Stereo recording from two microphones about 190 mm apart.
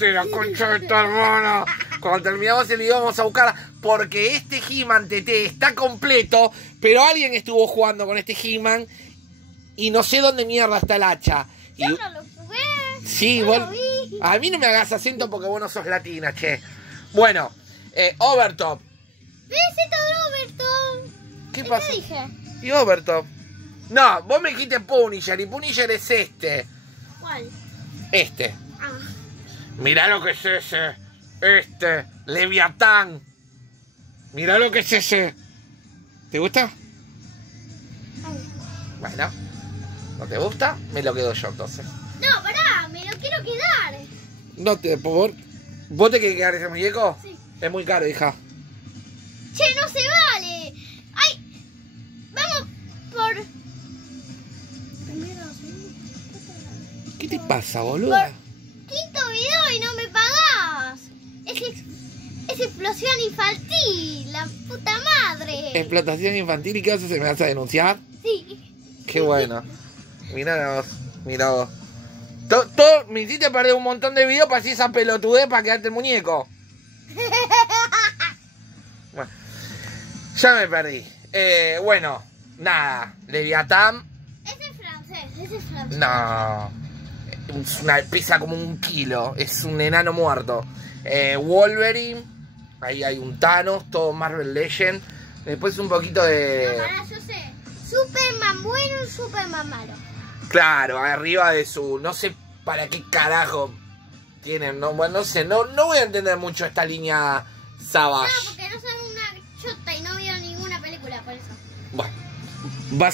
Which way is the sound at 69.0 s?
35° right (ahead or behind).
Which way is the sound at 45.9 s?
25° right (ahead or behind).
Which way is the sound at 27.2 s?
55° right (ahead or behind).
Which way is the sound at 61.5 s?
5° right (ahead or behind).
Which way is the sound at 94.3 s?
Centre (ahead or behind).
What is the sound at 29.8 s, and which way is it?
Speech, 20° right (ahead or behind).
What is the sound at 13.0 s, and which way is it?
Speech, 40° right (ahead or behind).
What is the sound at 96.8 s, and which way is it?
A child's voice, 55° right (ahead or behind).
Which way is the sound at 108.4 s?
65° right (ahead or behind).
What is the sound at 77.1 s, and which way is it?
Laughter, 15° right (ahead or behind).